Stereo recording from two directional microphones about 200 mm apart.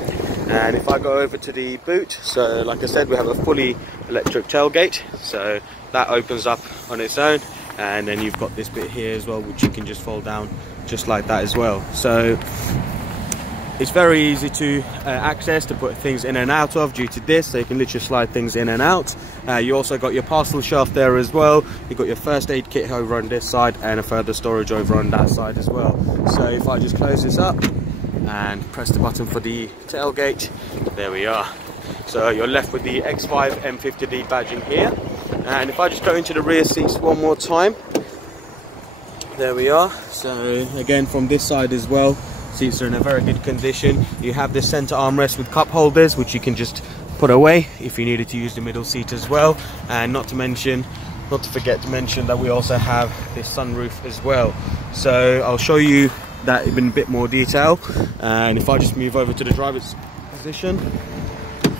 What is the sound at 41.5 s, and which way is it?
Speech, 20° right (ahead or behind).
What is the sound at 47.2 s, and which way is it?
Speech, 5° right (ahead or behind).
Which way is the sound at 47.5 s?
10° left (ahead or behind).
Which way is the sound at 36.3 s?
5° left (ahead or behind).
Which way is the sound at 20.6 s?
Centre (ahead or behind).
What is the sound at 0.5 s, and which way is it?
Speech, 15° right (ahead or behind).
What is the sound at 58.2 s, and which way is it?
Speech, 30° right (ahead or behind).